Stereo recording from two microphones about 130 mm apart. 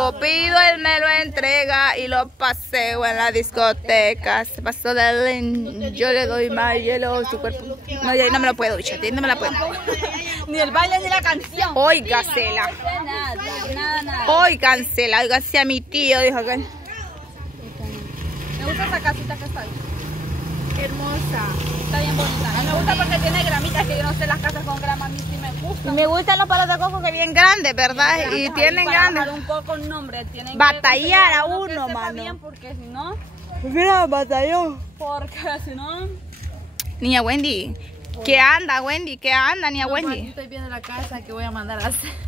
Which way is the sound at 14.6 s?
10° right (ahead or behind).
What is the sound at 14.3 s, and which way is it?
A woman's voice, 25° right (ahead or behind).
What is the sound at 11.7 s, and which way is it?
A woman's voice, 20° right (ahead or behind).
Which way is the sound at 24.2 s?
10° left (ahead or behind).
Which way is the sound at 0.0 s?
Centre (ahead or behind).